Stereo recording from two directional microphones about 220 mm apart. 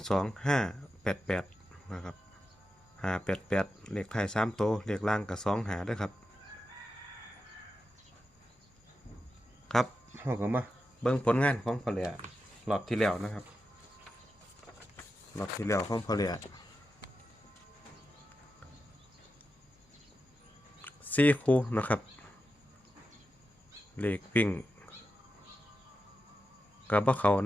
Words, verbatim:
สองห้าแปดแปดนะครับห้าแปดแปดเลขไทยสามตัวเลขล่างกับสองหาด้วยครับครับเราก็มาเบิ่งผลงานของพอเหลียรอบที่แล้วนะครับรอบที่แล้วของพอเหลียสี่คู่นะครับเลขวิ่งกับบ่เขา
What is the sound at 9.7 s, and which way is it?
Speech, 5° left (ahead or behind).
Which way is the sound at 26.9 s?
5° left (ahead or behind).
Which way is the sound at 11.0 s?
5° left (ahead or behind).